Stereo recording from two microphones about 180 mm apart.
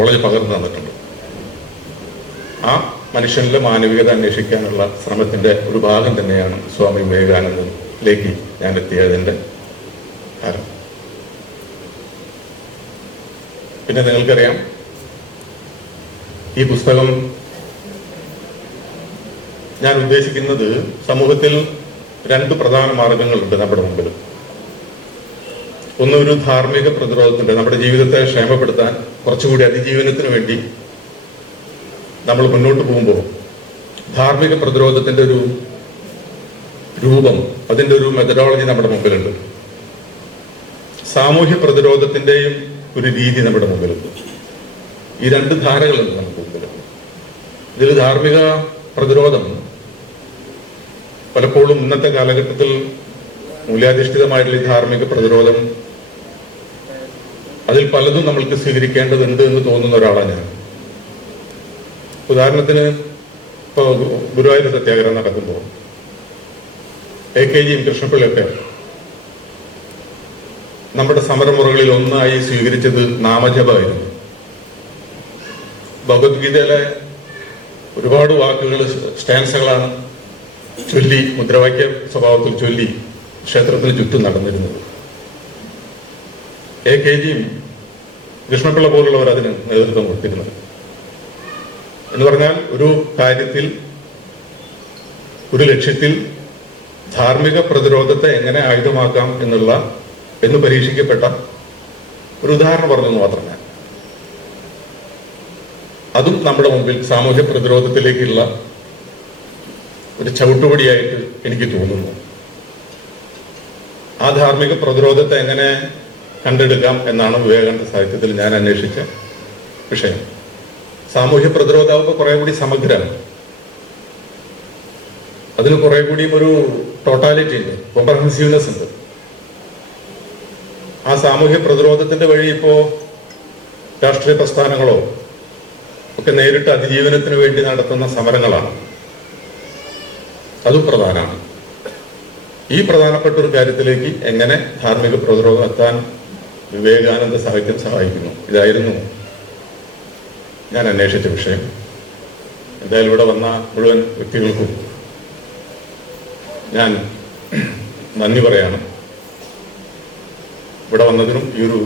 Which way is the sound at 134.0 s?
50° left (ahead or behind).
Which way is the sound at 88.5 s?
50° left (ahead or behind).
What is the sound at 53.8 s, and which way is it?
A man's voice, 50° left (ahead or behind).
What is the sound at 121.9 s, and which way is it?
A man's voice, 50° left (ahead or behind).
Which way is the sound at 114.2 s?
50° left (ahead or behind).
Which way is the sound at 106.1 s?
50° left (ahead or behind).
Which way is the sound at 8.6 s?
50° left (ahead or behind).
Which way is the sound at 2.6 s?
50° left (ahead or behind).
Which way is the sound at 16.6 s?
50° left (ahead or behind).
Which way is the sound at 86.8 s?
50° left (ahead or behind).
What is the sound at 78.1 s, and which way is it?
A man's voice, 50° left (ahead or behind).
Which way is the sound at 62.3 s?
50° left (ahead or behind).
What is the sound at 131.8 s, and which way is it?
A man's voice, 50° left (ahead or behind).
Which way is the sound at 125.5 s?
50° left (ahead or behind).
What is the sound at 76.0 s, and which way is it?
A man's voice, 50° left (ahead or behind).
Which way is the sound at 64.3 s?
50° left (ahead or behind).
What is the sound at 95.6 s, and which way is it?
A man's voice, 50° left (ahead or behind).